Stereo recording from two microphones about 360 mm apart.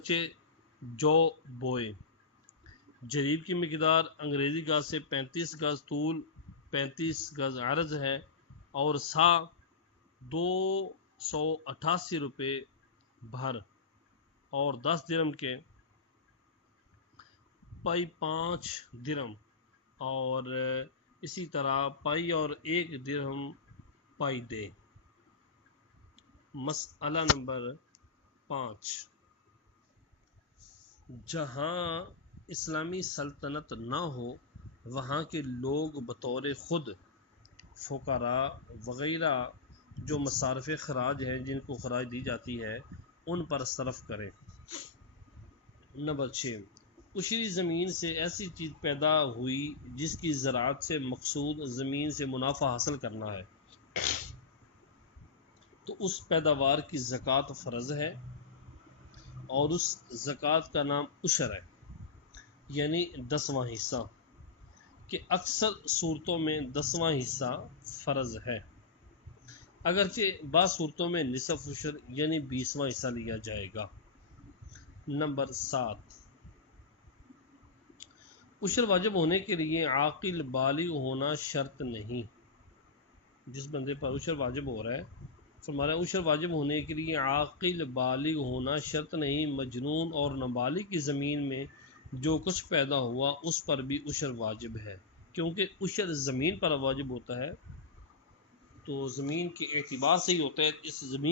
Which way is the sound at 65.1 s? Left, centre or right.
Left.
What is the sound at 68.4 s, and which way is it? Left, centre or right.
Speech, left.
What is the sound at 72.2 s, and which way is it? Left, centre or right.
Speech, left.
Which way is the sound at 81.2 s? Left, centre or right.
Left.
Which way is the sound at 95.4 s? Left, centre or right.
Centre.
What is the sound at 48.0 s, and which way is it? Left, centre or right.
Speech, left.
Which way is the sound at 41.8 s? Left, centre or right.
Left.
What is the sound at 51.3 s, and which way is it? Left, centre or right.
Speech, left.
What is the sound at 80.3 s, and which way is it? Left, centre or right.
Speech, left.